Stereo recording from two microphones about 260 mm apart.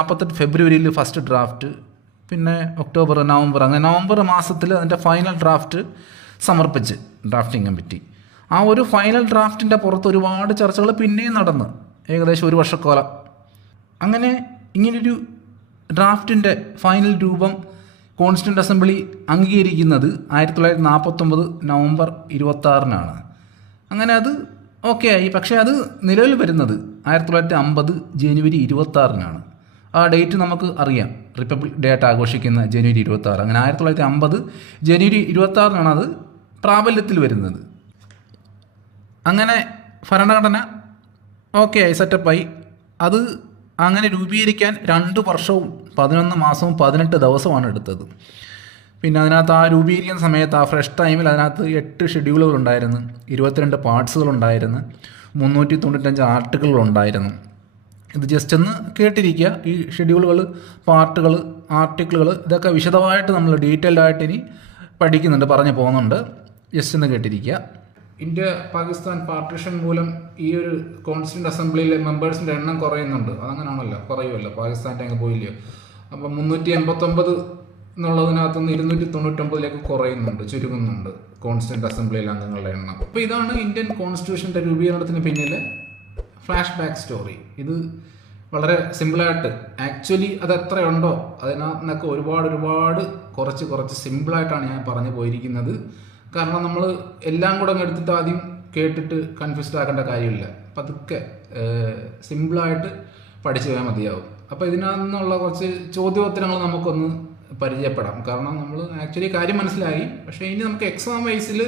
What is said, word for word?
നാൽപ്പത്തെട്ട് ഫെബ്രുവരിയിൽ first draft, പിന്നെ ഒക്ടോബർ നവംബർ അങ്ങനെ നവംബർ മാസത്തിൽ അതിൻ്റെ ഫൈനൽ ഡ്രാഫ്റ്റ് സമർപ്പിച്ച് ഡ്രാഫ്റ്റിംഗ് കമ്മിറ്റി. ആ ഒരു ഫൈനൽ ഡ്രാഫ്റ്റിൻ്റെ പുറത്ത് ഒരുപാട് ചർച്ചകൾ പിന്നെയും നടന്ന് ഏകദേശം ഒരു വർഷക്കാലം. അങ്ങനെ ഇങ്ങനൊരു ഡ്രാഫ്റ്റിൻ്റെ ഫൈനൽ രൂപം കോൺസ്റ്റിറ്റ്യൂവൻ്റ് അസംബ്ലി അംഗീകരിക്കുന്നത് ആയിരത്തി തൊള്ളായിരത്തി നാൽപ്പത്തൊമ്പത് നവംബർ ഇരുപത്താറിനാണ്. അങ്ങനെ അത് ഓക്കെ ആയി. പക്ഷേ അത് നിലവിൽ വരുന്നത് ആയിരത്തി തൊള്ളായിരത്തി അമ്പത് ജനുവരി ഇരുപത്താറിനാണ്. ആ ഡേറ്റ് നമുക്ക് അറിയാം, റിപ്പബ്ലിക് ഡേ ആയിട്ട് ആഘോഷിക്കുന്ന ജനുവരി ഇരുപത്താറ്. അങ്ങനെ ആയിരത്തി തൊള്ളായിരത്തി അമ്പത് ജനുവരി ഇരുപത്താറിനാണ് അത് പ്രാബല്യത്തിൽ വരുന്നത്. അങ്ങനെ ഭരണഘടന ഓക്കെ ആയി, സെറ്റപ്പായി. അത് അങ്ങനെ രൂപീകരിക്കാൻ രണ്ട് വർഷവും പതിനൊന്ന് മാസവും പതിനെട്ട് ദിവസമാണ് എടുത്തത്. പിന്നെ അതിനകത്ത് ആ രൂപീകരിക്കുന്ന സമയത്ത് ആ ഫ്രഷ് ടൈമിൽ അതിനകത്ത് എട്ട് ഷെഡ്യൂളുകളുണ്ടായിരുന്നു, ഇരുപത്തിരണ്ട് പാർട്സുകളുണ്ടായിരുന്നു, മുന്നൂറ്റി തൊണ്ണൂറ്റഞ്ച് ആർട്ടിക്കിളുകളുണ്ടായിരുന്നു. ഇത് ജസ്റ്റ് ഒന്ന് കേട്ടിരിക്കുക. ഈ ഷെഡ്യൂളുകൾ, പാർട്ടുകൾ, ആർട്ടിക്കിളുകൾ ഇതൊക്കെ വിശദമായിട്ട് നമ്മൾ ഡീറ്റെയിൽഡായിട്ട് ഇനി പഠിക്കുന്നുണ്ട്, പറഞ്ഞു പോകുന്നുണ്ട്. ജസ്റ്റ് ഒന്ന് കേട്ടിരിക്കുക. ഇന്ത്യ പാകിസ്ഥാൻ പാർട്ടീഷൻ മൂലം ഈ ഒരു കോൺസ്റ്റിറ്റ്യൂവൻ്റ് അസംബ്ലിയിലെ മെമ്പേഴ്സിൻ്റെ എണ്ണം കുറയുന്നുണ്ട്. അതങ്ങനെയാണല്ലോ, കുറയുമല്ലോ, പാകിസ്ഥാൻ്റെ അങ്ങ് പോയില്ലയോ. അപ്പം മുന്നൂറ്റി എൺപത്തൊമ്പത് എന്നുള്ളതിനകത്തുനിന്ന് ഇരുന്നൂറ്റി തൊണ്ണൂറ്റൊമ്പതിലേക്ക് കുറയുന്നുണ്ട്, ചുരുങ്ങുന്നുണ്ട് കോൺസ്റ്റിറ്റ്യൂവൻ്റ് അസംബ്ലിയിലെ അംഗങ്ങളുടെ എണ്ണം. അപ്പോൾ ഇതാണ് ഇന്ത്യൻ കോൺസ്റ്റിറ്റ്യൂഷൻ്റെ രൂപീകരണത്തിന് പിന്നിലെ ഫ്ലാഷ് ബാക്ക് സ്റ്റോറി. ഇത് വളരെ സിമ്പിളായിട്ട്, ആക്ച്വലി അത് എത്രയുണ്ടോ അതിനകത്തുനിന്നൊക്കെ ഒരുപാട് ഒരുപാട് കുറച്ച് കുറച്ച് സിമ്പിളായിട്ടാണ് ഞാൻ പറഞ്ഞു പോയിരിക്കുന്നത്. കാരണം നമ്മൾ എല്ലാം കൂടെ അങ്ങ് എടുത്തിട്ട് ആദ്യം കേട്ടിട്ട് കൺഫ്യൂസ്ഡ് ആക്കേണ്ട കാര്യമില്ല. അപ്പം അതൊക്കെ സിമ്പിളായിട്ട് പഠിച്ചു പോയാൽ മതിയാവും. അപ്പോൾ ഇതിനകത്ത് നിന്നുള്ള കുറച്ച് ചോദ്യോത്തരങ്ങൾ നമുക്കൊന്ന് പരിചയപ്പെടാം. കാരണം നമ്മൾ ആക്ച്വലി കാര്യം മനസ്സിലായി, പക്ഷേ ഇനി നമുക്ക് എക്സാം വൈസിൽ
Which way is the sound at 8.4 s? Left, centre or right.
Right.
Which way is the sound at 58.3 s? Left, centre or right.
Right.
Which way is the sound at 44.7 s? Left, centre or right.
Right.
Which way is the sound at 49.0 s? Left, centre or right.
Right.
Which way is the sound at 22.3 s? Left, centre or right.
Right.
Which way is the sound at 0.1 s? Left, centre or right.
Right.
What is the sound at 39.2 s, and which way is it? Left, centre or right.
A man's voice, right.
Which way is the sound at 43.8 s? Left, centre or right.
Right.